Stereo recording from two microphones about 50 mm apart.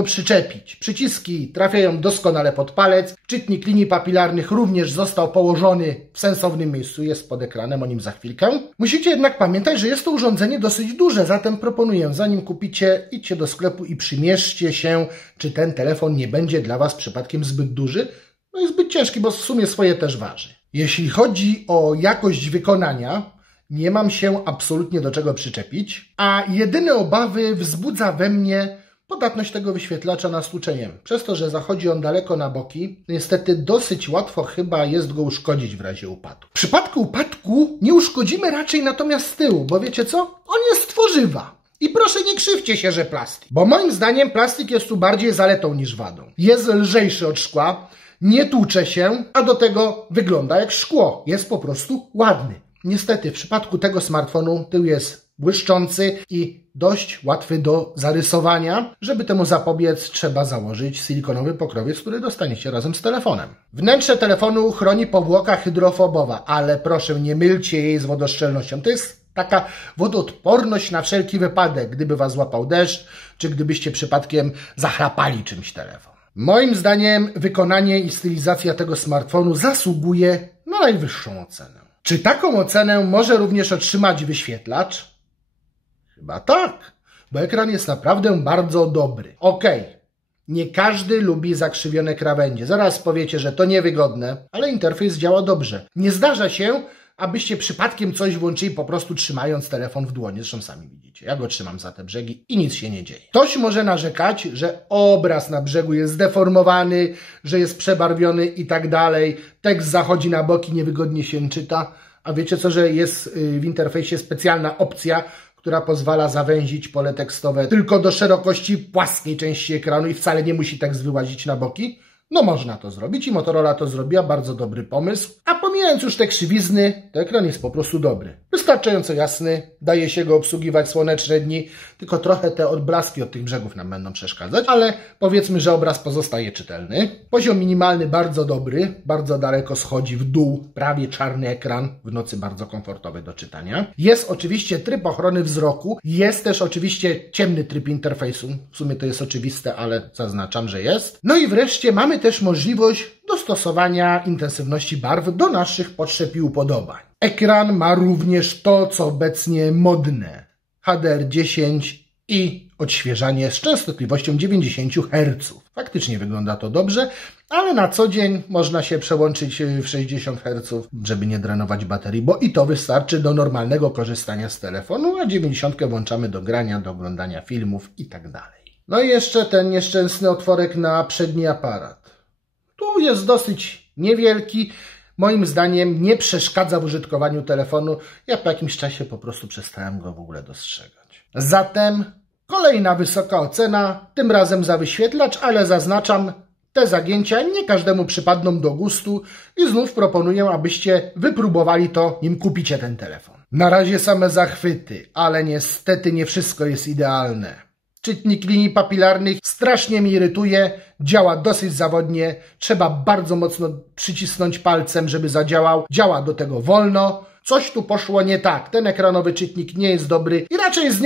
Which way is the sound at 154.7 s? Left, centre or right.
Right.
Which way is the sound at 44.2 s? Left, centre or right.
Centre.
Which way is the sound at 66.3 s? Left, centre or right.
Centre.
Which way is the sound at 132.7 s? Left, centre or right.
Right.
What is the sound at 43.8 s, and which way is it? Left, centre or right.
Speech, centre.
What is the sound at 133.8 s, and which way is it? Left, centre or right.
Speech, right.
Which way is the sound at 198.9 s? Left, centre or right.
Right.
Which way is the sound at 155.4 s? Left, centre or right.
Right.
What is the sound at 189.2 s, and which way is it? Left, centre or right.
Speech, right.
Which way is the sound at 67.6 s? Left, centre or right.
Right.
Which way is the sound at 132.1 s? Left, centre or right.
Right.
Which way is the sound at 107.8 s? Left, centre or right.
Right.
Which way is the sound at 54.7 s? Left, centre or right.
Right.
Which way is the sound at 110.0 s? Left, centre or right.
Right.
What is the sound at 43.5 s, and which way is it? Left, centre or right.
Speech, right.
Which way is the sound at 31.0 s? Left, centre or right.
Centre.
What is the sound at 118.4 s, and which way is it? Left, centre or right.
Speech, right.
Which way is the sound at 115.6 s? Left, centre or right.
Centre.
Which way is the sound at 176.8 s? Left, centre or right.
Centre.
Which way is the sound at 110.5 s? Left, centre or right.
Right.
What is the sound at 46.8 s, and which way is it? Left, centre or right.
Speech, right.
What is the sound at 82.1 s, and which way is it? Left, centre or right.
Speech, right.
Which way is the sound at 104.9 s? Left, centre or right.
Centre.